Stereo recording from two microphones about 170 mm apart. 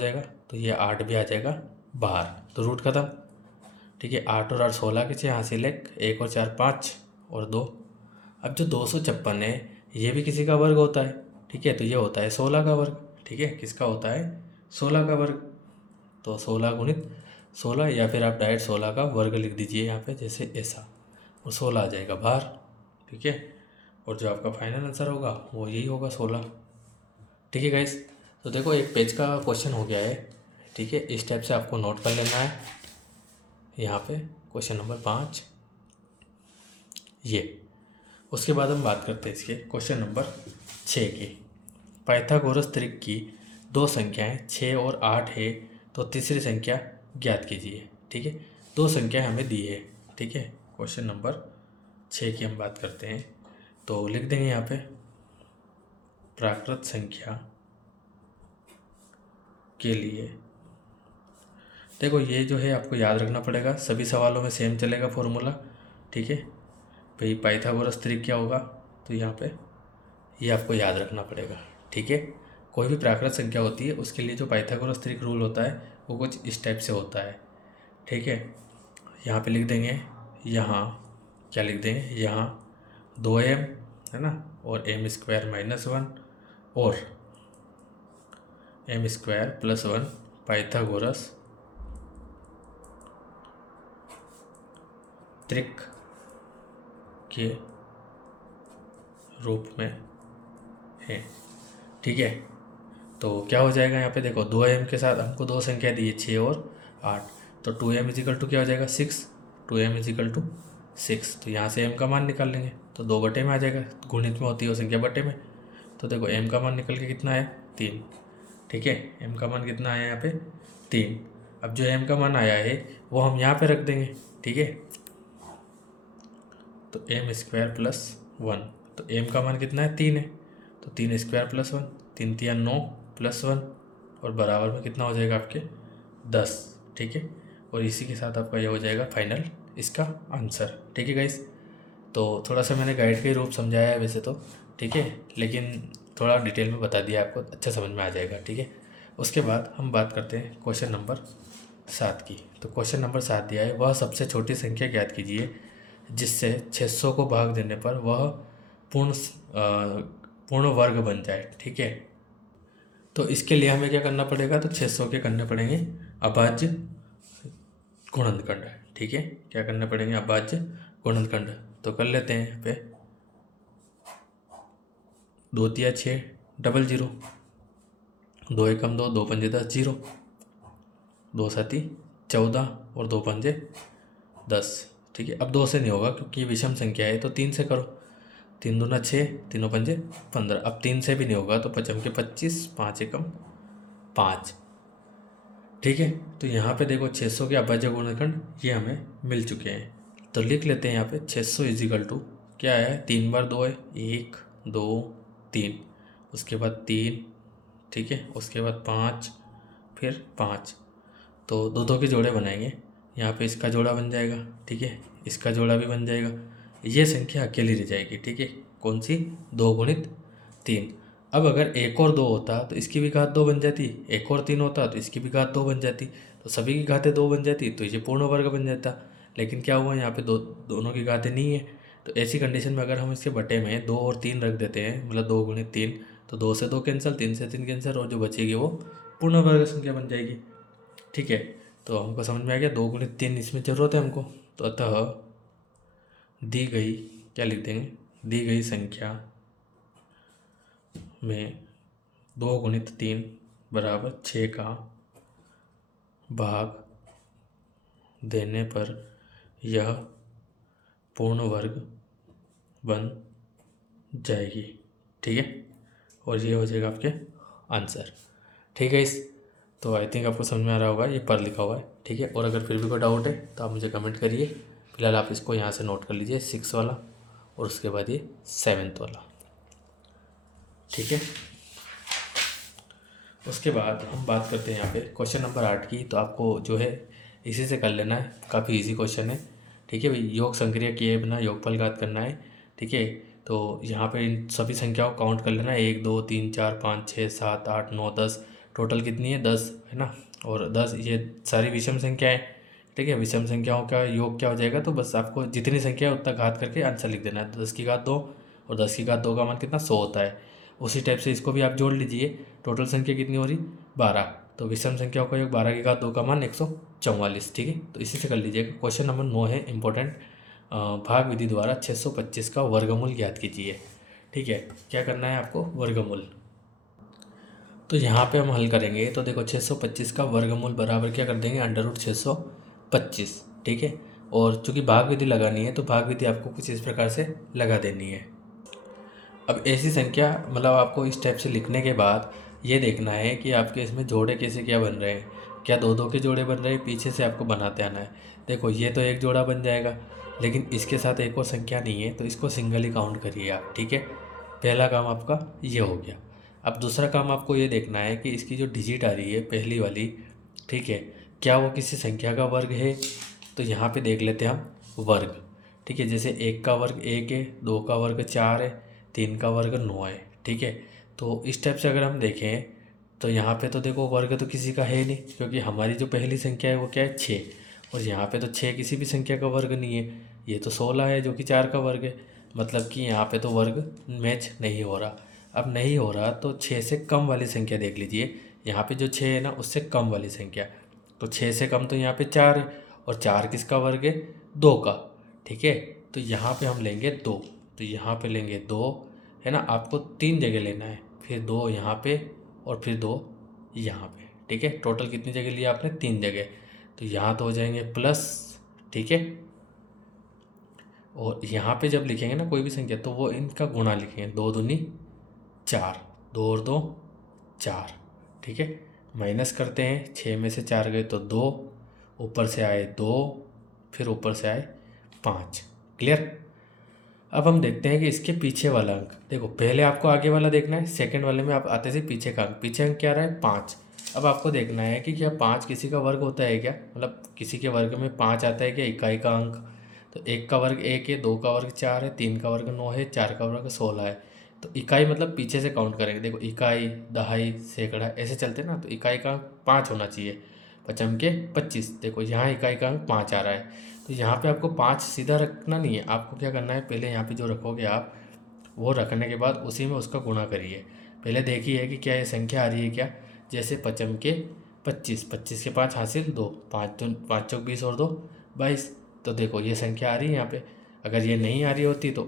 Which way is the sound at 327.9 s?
40° left (ahead or behind).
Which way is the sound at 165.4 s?
65° left (ahead or behind).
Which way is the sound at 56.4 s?
55° left (ahead or behind).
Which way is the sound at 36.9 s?
35° left (ahead or behind).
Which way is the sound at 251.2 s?
65° left (ahead or behind).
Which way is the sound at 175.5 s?
55° left (ahead or behind).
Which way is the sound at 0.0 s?
40° left (ahead or behind).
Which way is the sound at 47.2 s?
45° left (ahead or behind).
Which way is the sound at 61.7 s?
55° left (ahead or behind).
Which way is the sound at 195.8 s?
55° left (ahead or behind).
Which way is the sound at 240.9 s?
60° left (ahead or behind).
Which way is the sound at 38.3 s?
30° left (ahead or behind).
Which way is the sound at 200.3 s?
55° left (ahead or behind).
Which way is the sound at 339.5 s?
45° left (ahead or behind).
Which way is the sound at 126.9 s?
60° left (ahead or behind).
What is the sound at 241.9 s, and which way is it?
Speech, 50° left (ahead or behind).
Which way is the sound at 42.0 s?
45° left (ahead or behind).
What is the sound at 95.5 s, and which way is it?
Speech, 65° left (ahead or behind).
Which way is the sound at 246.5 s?
50° left (ahead or behind).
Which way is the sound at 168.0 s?
55° left (ahead or behind).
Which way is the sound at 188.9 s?
50° left (ahead or behind).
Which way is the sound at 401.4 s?
45° left (ahead or behind).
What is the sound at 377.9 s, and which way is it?
Speech, 45° left (ahead or behind).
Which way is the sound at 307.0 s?
45° left (ahead or behind).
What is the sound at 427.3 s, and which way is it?
Speech, 45° left (ahead or behind).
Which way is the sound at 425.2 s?
45° left (ahead or behind).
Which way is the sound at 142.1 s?
50° left (ahead or behind).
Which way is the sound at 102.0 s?
60° left (ahead or behind).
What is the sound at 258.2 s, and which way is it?
Speech, 55° left (ahead or behind).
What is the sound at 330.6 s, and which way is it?
Speech, 40° left (ahead or behind).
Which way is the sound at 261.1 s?
60° left (ahead or behind).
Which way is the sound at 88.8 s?
60° left (ahead or behind).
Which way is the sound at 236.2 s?
50° left (ahead or behind).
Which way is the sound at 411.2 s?
50° left (ahead or behind).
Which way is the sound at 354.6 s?
40° left (ahead or behind).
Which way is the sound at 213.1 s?
55° left (ahead or behind).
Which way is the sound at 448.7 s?
45° left (ahead or behind).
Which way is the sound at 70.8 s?
50° left (ahead or behind).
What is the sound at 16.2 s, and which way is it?
Speech, 45° left (ahead or behind).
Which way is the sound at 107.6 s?
55° left (ahead or behind).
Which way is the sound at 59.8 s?
60° left (ahead or behind).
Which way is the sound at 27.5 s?
40° left (ahead or behind).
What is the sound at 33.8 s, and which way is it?
Speech, 35° left (ahead or behind).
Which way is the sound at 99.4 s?
65° left (ahead or behind).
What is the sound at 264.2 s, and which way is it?
Speech, 60° left (ahead or behind).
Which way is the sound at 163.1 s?
45° left (ahead or behind).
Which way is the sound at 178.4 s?
55° left (ahead or behind).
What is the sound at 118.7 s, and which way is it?
A man's voice, 65° left (ahead or behind).